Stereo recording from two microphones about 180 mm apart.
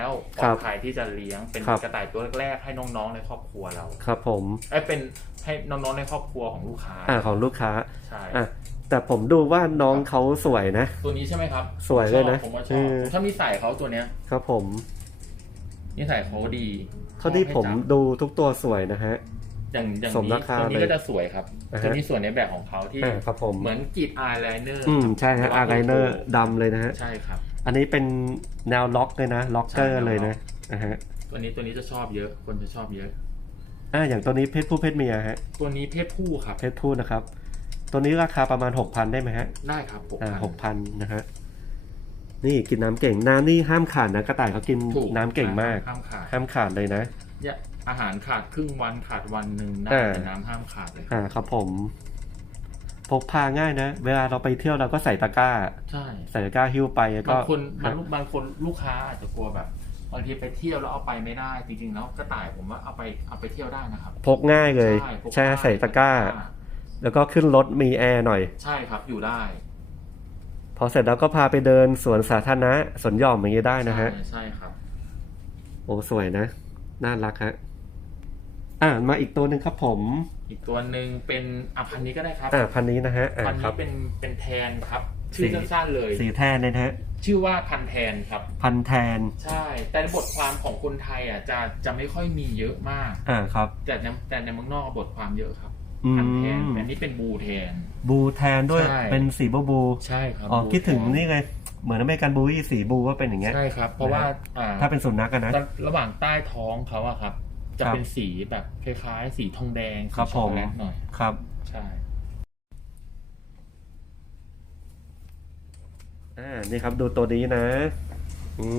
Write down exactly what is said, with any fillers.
แล้วปลอดภัยที่จะเลี้ยงเป็นกระต่ายตัวแรกๆให้น้องๆในครอบครัวเราครับผมไอ้เป็นให้น้องๆในครอบครัวของลูกค้าอ่าของลูกค้าใช่อ่ะแต่ผมดูว่าน้องเขาสวยนะตัวนี้ใช่ไหมครับสวยเลยนะผมว่าชอบถ้ามีใส่เขาตัวเนี้ยครับผมนี่ใส่เขาดีเท่าที่ผมดูทุกตัวสวยนะฮะอย่างอย่างนี้ตัวนี้ก็จะสวยครับตัวนี้ส่วนในแบบของเขาที่เหมือนกรีดอายไลเนอร์อืมใช่ฮะอายไลเนอร์ดำเลยนะฮะใช่ครับอันนี้เป็นแนวล็อกเลยนะล็อกเกอร์เลยนะนะฮะตัวนี้ตัวนี้จะชอบเยอะคนจะชอบเยอะอ่าอย่างตัวนี้เพศผู้เพศเมียฮะตัวนี้เพศผู้ครับเพศผู้นะครับตัวนี้ราคาประมาณ หกพัน ได้ไหมฮะได้ครับหกพัน อ่า หกพัน นะฮะนี่กินน้ำเก่งน้ำนี่ห้ามขาดนะกระต่ายเขากินน้ำเก่งมากห้ามขาดห้ามขาดเลยนะเนี่ยอาหารขาดครึ่งวันขาดวันหนึ่งได้แต่น้ำห้ามขาดเลยอ่าครับผมพกพาง่ายนะเวลาเราไปเที่ยวเราก็ใส่ตะกร้าใช่ใส่ตะกร้าหิ้วไปก็บางคนบางบางคนลูกค้าอาจจะกลัวแบบบางทีไปเที่ยวแล้วเอาไปไม่ได้จริงๆแล้วกระต่ายผมว่าเอาไปเอาไปเที่ยวได้นะครับพกง่ายเลยใช่ใส่ตะกร้าแล้วก็ขึ้นรถมีแอร์หน่อยใช่ครับอยู่ได้พอเสร็จแล้วก็พาไปเดินสวนสาธารณะสวนหย่อมอย่างนี้ได้นะฮะใช่ครับโอ้สวยนะน่ารักฮะอ่ามาอีกตัวหนึ่งครับผมอีกตัวหนึ่งเป็นอ่ะพันนี้ก็ได้ครับอ่าพันนี้นะฮะพันนี้เป็นเป็นแทนครับชื่อสั้นๆเลยสีแทนนะฮะชื่อว่าพันแทนครับพันแทนใช่แต่บทความของคนไทยอ่ะจะจะไม่ค่อยมีเยอะมากอ่าครับแต่ในแต่ในเมืองนอกบทความเยอะครับพันแทนอันนี้เป็นบูแทนบูแทนด้วยเป็นสีบูบูใช่ครับอ๋อคิดถึงนี่ไงเหมือนอเมริกันบูลี่สีบูก็เป็นอย่างเงี้ยใช่ครับเพราะว่าถ้าเป็นสุนัขกันนะระหว่างใต้ท้องเขาอะครับจะเป็นสีแบบคล้ายๆสีทองแดงสีช็อกโกแลตหน่อยครับใช่อ่านี่ครับดูตัวนี้นะ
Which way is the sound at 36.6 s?
5° left (ahead or behind).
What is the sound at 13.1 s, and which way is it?
Speech, 55° right (ahead or behind).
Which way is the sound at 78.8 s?
10° left (ahead or behind).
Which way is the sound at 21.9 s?
55° right (ahead or behind).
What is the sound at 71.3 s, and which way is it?
Speech, 10° left (ahead or behind).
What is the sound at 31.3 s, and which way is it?
Speech, 60° right (ahead or behind).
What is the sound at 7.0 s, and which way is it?
Speech, 10° left (ahead or behind).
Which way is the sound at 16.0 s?
60° right (ahead or behind).